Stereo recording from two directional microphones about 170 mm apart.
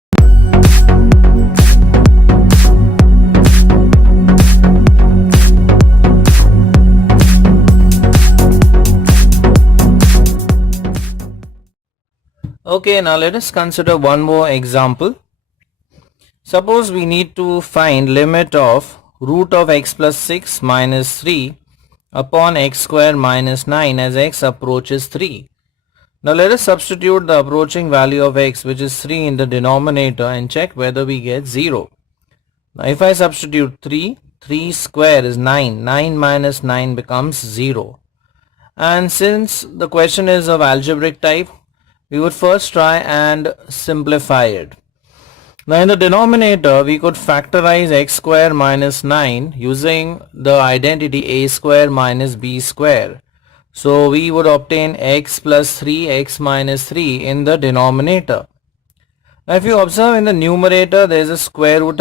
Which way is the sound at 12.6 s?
20° left (ahead or behind).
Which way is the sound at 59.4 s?
35° left (ahead or behind).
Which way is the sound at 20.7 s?
35° left (ahead or behind).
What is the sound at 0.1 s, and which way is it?
Music, centre (ahead or behind).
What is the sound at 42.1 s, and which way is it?
A man's voice, 35° left (ahead or behind).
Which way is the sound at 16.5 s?
30° left (ahead or behind).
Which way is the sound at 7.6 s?
Centre (ahead or behind).